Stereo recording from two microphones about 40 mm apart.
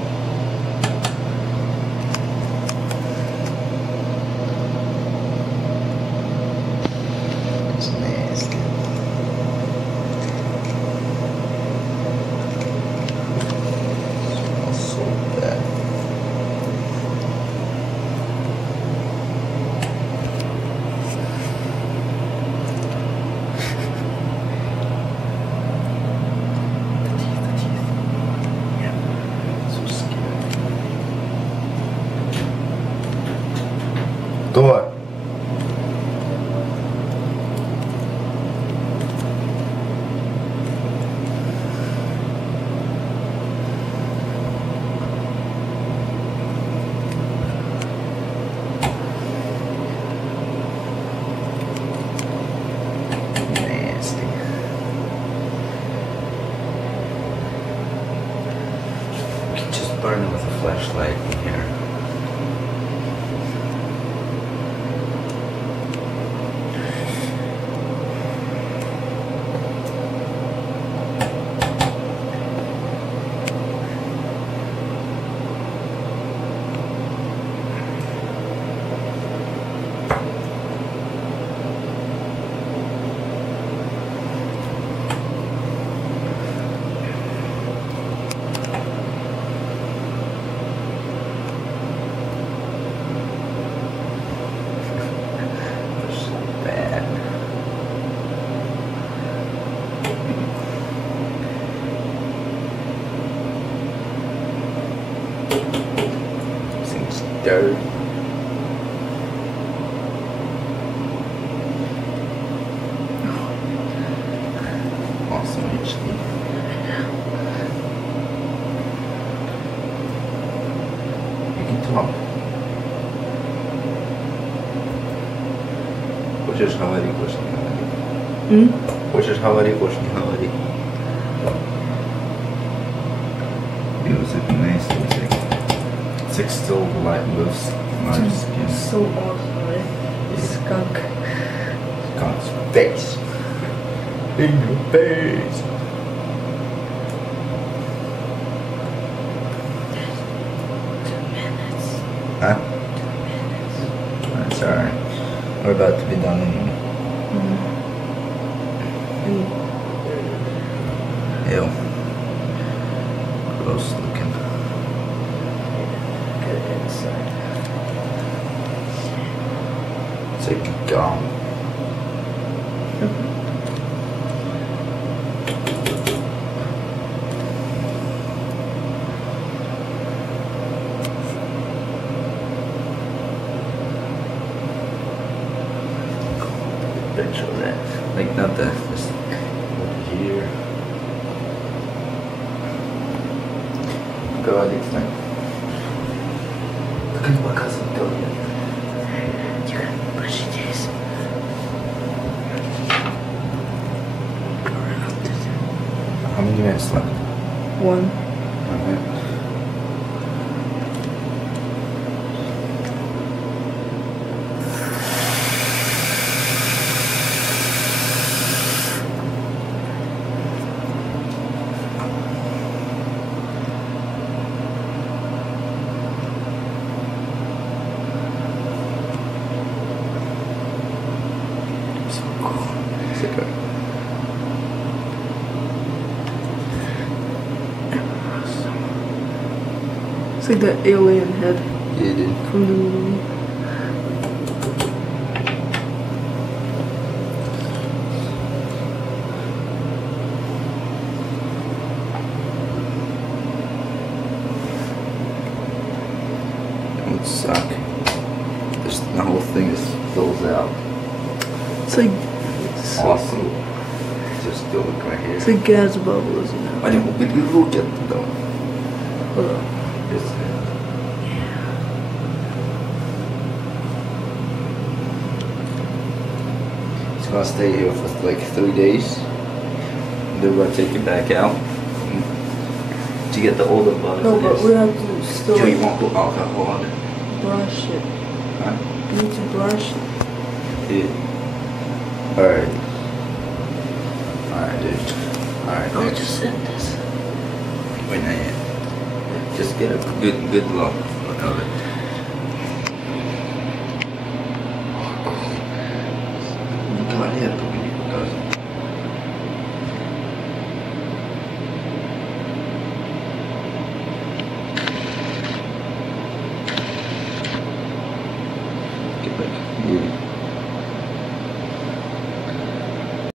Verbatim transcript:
Door. Nasty. You can just burn them with a flashlight in here. Dirt. Awesome H D. You can talk. Хочешь говори, хочешь не говори. М? Хочешь говори, хочешь не говори. Beautiful, nice music. Six still light loose, nice skin. So awesome, right? Skunk. Skunk's face. In your face. Two minutes. Huh? Two minutes. That's alright. We're about to be done anyway. Mm-hmm. Ew. Gross looking. Inside. Take it down. Show that, like not the just here. Go ahead, explain. Look at what cousin doing. You can push this. How many minutes left? One. Okay. It's like that alien head. Yeah, dude. From the movie. It would suck. Just the whole thing just fills out. It's like it's awesome. Just do it right here. It's like gas bubbles, you know. I didn't we look at them. Hold on. It's, yeah. It's gonna stay here for like three days. Then we're gonna take it back out to get the older bugs. No, but we have to still. Joe, you won't put alcohol on it. Brush it. Huh? You need to brush it. Yeah. Alright. Alright, dude. Alright, I'll next. Just send this. Wait, not yet. Just get a good, good look of it. Get back.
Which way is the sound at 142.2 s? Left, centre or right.
Centre.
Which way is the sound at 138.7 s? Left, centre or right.
Centre.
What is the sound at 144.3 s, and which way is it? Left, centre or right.
Speech, centre.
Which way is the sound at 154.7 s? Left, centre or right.
Centre.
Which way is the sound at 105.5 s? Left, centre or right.
Centre.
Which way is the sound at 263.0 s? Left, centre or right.
Centre.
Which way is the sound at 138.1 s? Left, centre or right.
Centre.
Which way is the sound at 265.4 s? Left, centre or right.
Centre.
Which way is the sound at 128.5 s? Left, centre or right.
Centre.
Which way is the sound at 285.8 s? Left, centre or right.
Right.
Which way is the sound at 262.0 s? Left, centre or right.
Centre.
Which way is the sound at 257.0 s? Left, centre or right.
Centre.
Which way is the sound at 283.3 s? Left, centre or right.
Centre.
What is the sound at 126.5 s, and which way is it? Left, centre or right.
A man's voice, centre.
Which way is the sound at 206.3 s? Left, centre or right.
Centre.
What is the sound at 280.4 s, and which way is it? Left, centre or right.
Speech, centre.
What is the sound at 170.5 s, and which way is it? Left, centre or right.
Speech, centre.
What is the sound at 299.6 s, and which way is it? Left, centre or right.
Speech, centre.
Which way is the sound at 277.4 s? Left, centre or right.
Centre.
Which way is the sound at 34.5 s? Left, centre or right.
Centre.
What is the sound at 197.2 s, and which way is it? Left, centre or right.
Tick-tock, centre.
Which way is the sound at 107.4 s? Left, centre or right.
Centre.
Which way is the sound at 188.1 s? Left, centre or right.
Centre.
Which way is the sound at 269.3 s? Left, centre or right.
Centre.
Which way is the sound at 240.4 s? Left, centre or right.
Centre.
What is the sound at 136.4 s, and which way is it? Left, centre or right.
Air conditioning, centre.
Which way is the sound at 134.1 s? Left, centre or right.
Centre.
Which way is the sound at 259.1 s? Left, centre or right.
Centre.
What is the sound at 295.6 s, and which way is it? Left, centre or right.
Speech, centre.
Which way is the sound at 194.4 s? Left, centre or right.
Centre.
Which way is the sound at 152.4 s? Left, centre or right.
Centre.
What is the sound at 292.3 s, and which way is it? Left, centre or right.
Speech, centre.